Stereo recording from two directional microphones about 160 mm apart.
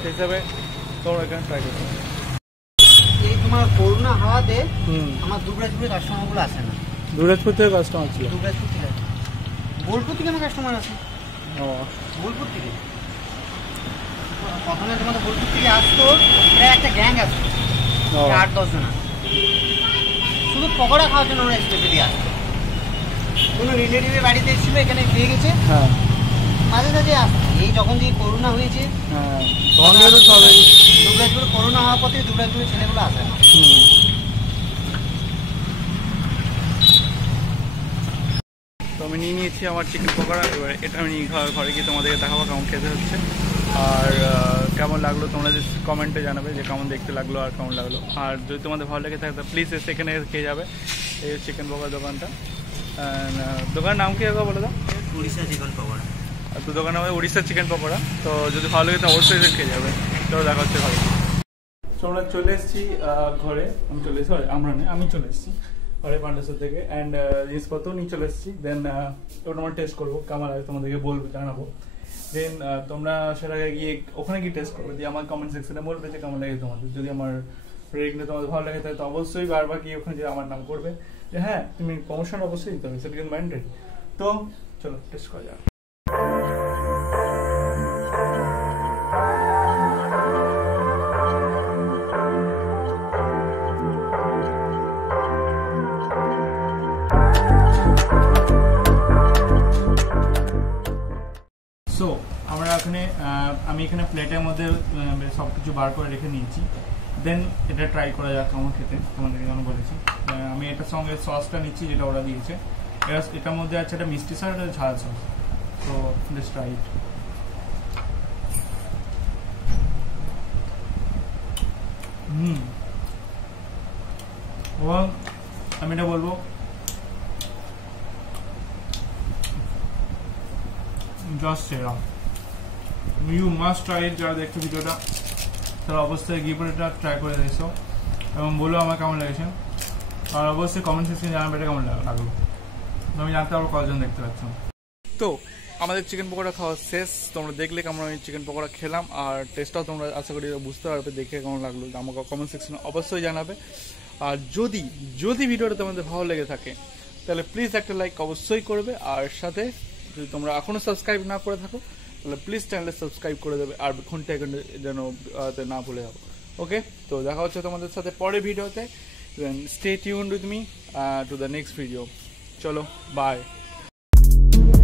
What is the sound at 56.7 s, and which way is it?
Speech, 10° right (ahead or behind).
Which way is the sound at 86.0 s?
Centre (ahead or behind).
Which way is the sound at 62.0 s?
20° right (ahead or behind).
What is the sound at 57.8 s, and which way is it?
Speech, 15° left (ahead or behind).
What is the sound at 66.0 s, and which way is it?
Speech, 20° right (ahead or behind).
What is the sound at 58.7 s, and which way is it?
Speech, centre (ahead or behind).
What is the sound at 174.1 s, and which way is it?
Music, centre (ahead or behind).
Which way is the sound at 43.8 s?
5° left (ahead or behind).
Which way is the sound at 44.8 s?
Centre (ahead or behind).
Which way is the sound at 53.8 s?
5° right (ahead or behind).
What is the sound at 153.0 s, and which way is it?
Speech, 5° right (ahead or behind).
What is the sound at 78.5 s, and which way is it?
Speech, 20° right (ahead or behind).